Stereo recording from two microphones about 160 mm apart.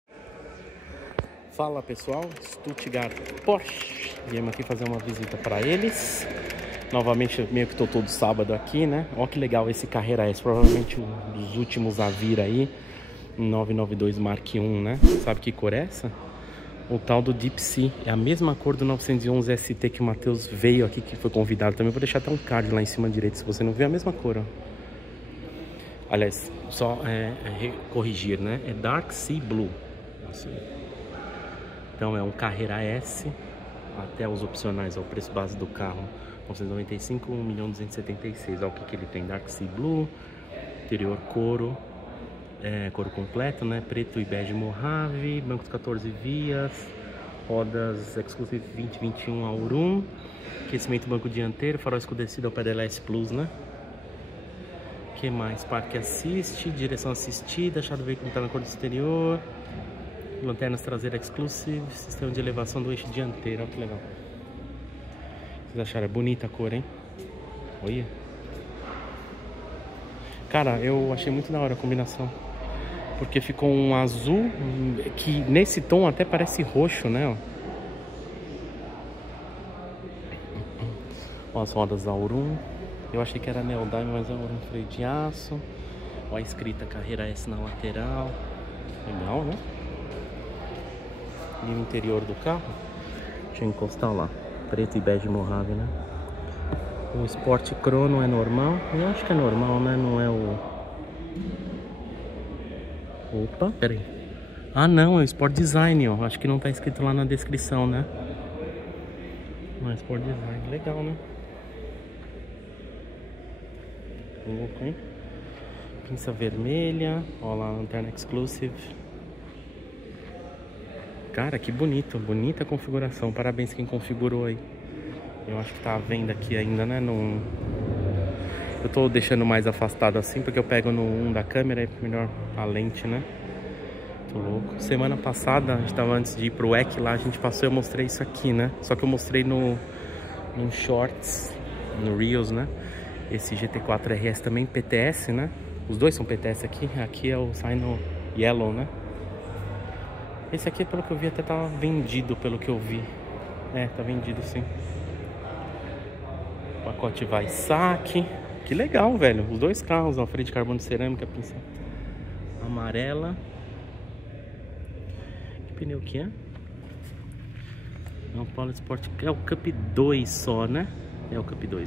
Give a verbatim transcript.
Fala pessoal, Stuttgart Porsche. Viemos aqui fazer uma visita para eles. Novamente, meio que tô todo sábado aqui, né? Olha que legal esse Carrera S, provavelmente um dos últimos a vir aí. nove nove dois Mark um, né? Sabe que cor é essa? O tal do Deep Sea. É a mesma cor do novecentos e onze S T que o Matheus veio aqui, que foi convidado também. Vou deixar até um card lá em cima à direita, se você não viu, a mesma cor, ó. Aliás, só é, é, corrigir, né? É Dark Sea Blue. Assim. Então é um Carrera S, até os opcionais, ó, o preço base do carro novecentos e noventa e cinco, um milhão duzentos e setenta e seis. Olha o que, que ele tem: Dark Sea Blue, interior couro, é, couro completo, né? Preto e bege Mojave, bancos quatorze vias, rodas Exclusive vinte vinte e um Aurum, aquecimento banco dianteiro, farol escurecido ao P D L S Plus, né? Que mais? Parque assiste, direção assistida, chave do veículo está na cor do exterior, lanternas traseiras Exclusive, sistema de elevação do eixo dianteiro. Olha que legal. Vocês acharam? É bonita a cor, hein? Olha. Cara, eu achei muito da hora a combinação. Porque ficou um azul que nesse tom até parece roxo, né? Ó, as rodas Aurum. Eu achei que era Neodyme, mas é um freio de aço. Ó, a escrita Carrera S na lateral. Legal, né? E no interior do carro, deixa eu encostar lá. Preto e bege Mojave, né? O Sport Chrono é normal. Eu acho que é normal, né? Não é o... Opa, peraí. Ah, não, é o Sport Design, ó. Acho que não tá escrito lá na descrição, né? Não é Sport Design. Legal, né? Louco, hein? Pinça vermelha. Ó lá, lanterna Exclusive. Cara, que bonito, bonita configuração. Parabéns quem configurou aí. Eu acho que tá à venda aqui ainda, né? No... Eu tô deixando mais afastado assim, porque eu pego no um da câmera, é melhor a lente, né? Tô louco. Semana passada, a gente tava antes de ir pro E C lá, a gente passou e eu mostrei isso aqui, né? Só que eu mostrei no, no Shorts, no Reels, né? Esse G T quatro R S também P T S, né? Os dois são P T S aqui. Aqui é o Sign Yellow, né? Esse aqui, pelo que eu vi, até tá vendido, pelo que eu vi. É, tá vendido sim. Pacote vai saque. Que legal, velho. Os dois carros, ó. Freio de carbono de cerâmica, pinça amarela. Que pneu que é? Não, Paulo Sport. É o Cup dois só, né? É o Cup dois.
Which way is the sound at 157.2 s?
Centre (ahead or behind).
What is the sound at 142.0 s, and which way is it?
Speech, 25° left (ahead or behind).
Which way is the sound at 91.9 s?
15° left (ahead or behind).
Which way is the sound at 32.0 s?
5° left (ahead or behind).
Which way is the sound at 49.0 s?
15° left (ahead or behind).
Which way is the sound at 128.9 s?
20° left (ahead or behind).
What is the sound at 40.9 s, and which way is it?
Speech, 10° left (ahead or behind).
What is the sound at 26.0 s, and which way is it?
A man's voice, 10° left (ahead or behind).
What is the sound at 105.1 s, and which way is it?
Speech, 20° left (ahead or behind).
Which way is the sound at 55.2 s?
10° left (ahead or behind).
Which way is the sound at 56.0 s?
10° right (ahead or behind).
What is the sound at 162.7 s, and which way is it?
Speech, 10° left (ahead or behind).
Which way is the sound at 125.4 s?
10° left (ahead or behind).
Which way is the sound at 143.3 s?
15° left (ahead or behind).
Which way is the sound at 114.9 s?
10° left (ahead or behind).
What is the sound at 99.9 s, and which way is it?
Speech, 20° right (ahead or behind).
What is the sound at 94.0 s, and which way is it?
Speech, 15° left (ahead or behind).